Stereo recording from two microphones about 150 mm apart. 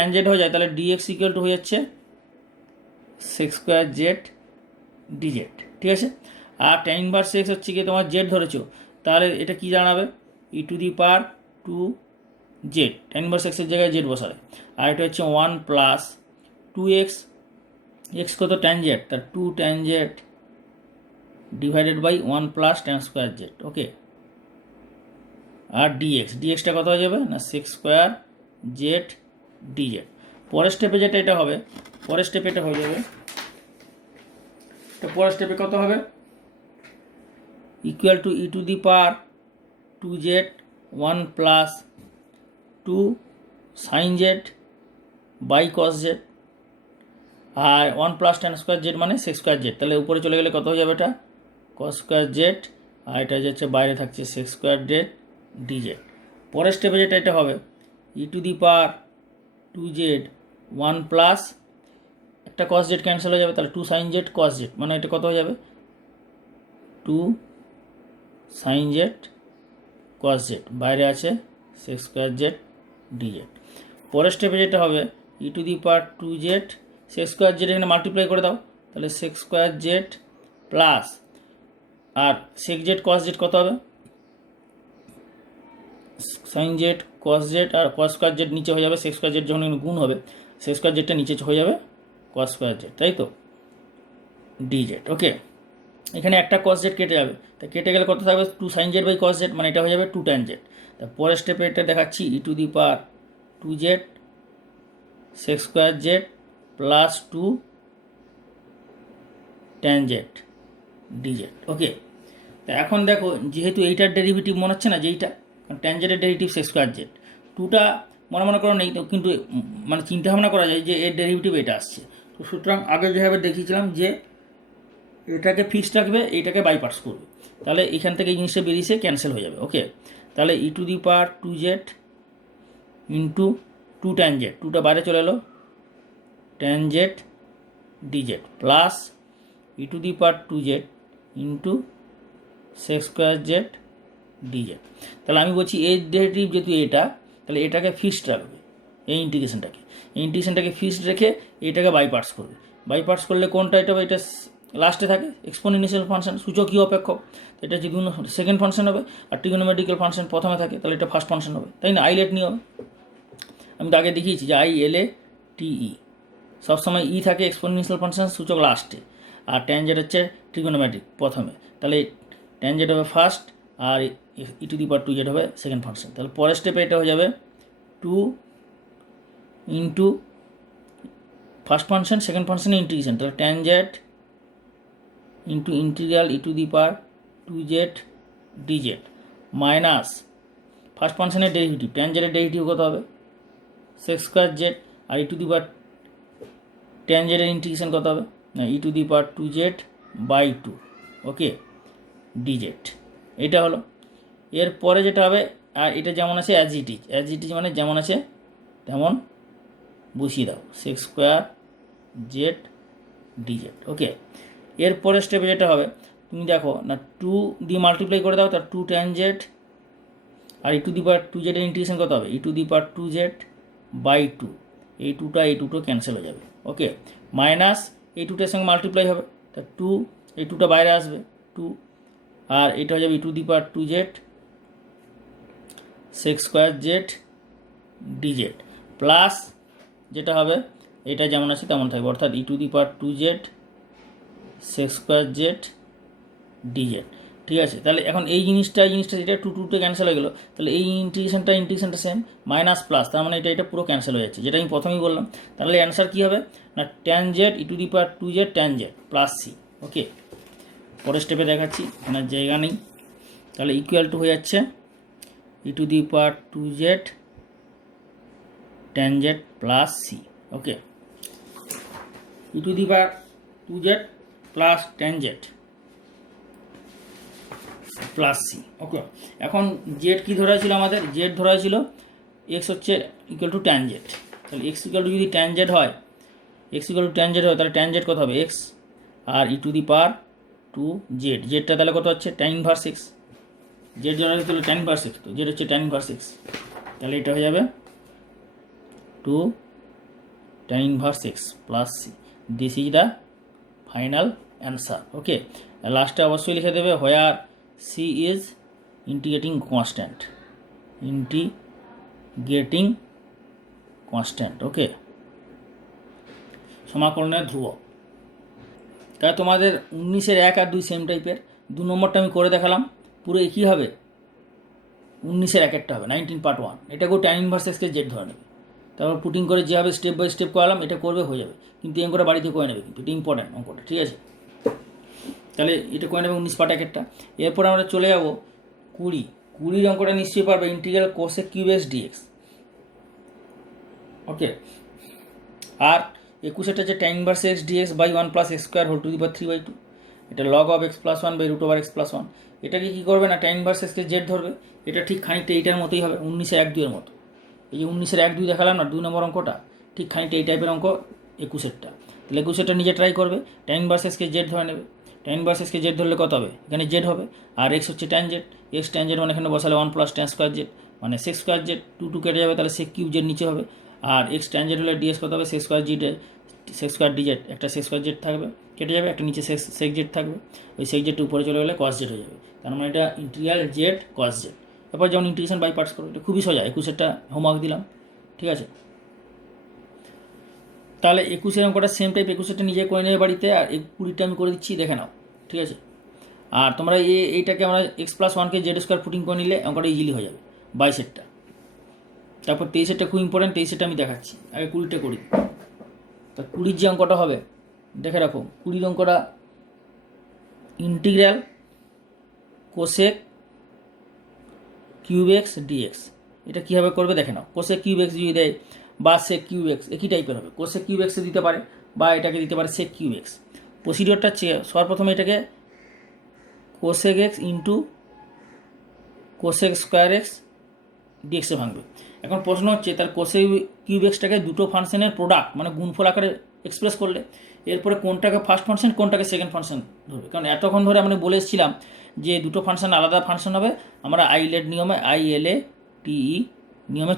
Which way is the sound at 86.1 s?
40° right (ahead or behind).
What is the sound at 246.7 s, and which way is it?
Speech, 45° right (ahead or behind).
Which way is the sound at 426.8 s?
45° right (ahead or behind).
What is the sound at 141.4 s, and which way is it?
Speech, 45° right (ahead or behind).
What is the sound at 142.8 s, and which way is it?
Speech, 40° right (ahead or behind).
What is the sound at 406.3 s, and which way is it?
Speech, 45° right (ahead or behind).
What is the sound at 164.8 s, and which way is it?
Speech, 45° right (ahead or behind).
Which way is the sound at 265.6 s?
55° right (ahead or behind).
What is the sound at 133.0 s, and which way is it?
Speech, 45° right (ahead or behind).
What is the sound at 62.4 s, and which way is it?
Speech, 45° right (ahead or behind).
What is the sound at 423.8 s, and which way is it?
Speech, 50° right (ahead or behind).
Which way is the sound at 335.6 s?
55° right (ahead or behind).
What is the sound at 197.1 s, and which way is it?
Speech, 45° right (ahead or behind).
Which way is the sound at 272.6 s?
60° right (ahead or behind).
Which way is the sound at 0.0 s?
45° right (ahead or behind).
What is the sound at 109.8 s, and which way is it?
Speech, 45° right (ahead or behind).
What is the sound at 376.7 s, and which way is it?
Speech, 50° right (ahead or behind).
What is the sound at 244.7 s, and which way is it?
Speech, 40° right (ahead or behind).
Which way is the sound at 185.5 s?
45° right (ahead or behind).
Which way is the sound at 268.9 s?
50° right (ahead or behind).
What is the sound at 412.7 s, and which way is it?
Speech, 45° right (ahead or behind).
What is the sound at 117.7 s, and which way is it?
A man's voice, 55° right (ahead or behind).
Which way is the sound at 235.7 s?
40° right (ahead or behind).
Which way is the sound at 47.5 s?
45° right (ahead or behind).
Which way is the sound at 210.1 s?
40° right (ahead or behind).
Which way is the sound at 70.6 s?
45° right (ahead or behind).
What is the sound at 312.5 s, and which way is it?
Speech, 45° right (ahead or behind).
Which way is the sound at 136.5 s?
50° right (ahead or behind).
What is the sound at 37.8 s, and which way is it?
Speech, 50° right (ahead or behind).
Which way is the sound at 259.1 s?
45° right (ahead or behind).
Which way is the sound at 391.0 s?
50° right (ahead or behind).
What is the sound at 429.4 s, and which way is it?
Speech, 45° right (ahead or behind).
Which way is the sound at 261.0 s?
50° right (ahead or behind).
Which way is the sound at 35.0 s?
70° right (ahead or behind).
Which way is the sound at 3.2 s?
45° right (ahead or behind).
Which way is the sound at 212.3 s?
40° right (ahead or behind).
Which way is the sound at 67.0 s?
45° right (ahead or behind).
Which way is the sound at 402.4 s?
50° right (ahead or behind).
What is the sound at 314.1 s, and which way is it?
Speech, 40° right (ahead or behind).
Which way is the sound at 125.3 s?
65° right (ahead or behind).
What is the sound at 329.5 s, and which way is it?
Speech, 40° right (ahead or behind).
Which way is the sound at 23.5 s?
50° right (ahead or behind).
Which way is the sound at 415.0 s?
45° right (ahead or behind).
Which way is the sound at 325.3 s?
40° right (ahead or behind).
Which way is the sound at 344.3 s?
50° right (ahead or behind).